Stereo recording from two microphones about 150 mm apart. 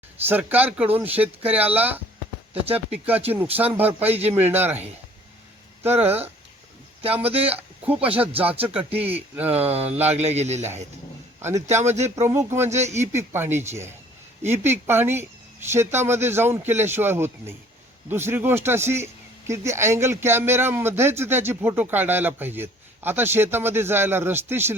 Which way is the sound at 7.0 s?
40° right (ahead or behind).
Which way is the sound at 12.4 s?
15° right (ahead or behind).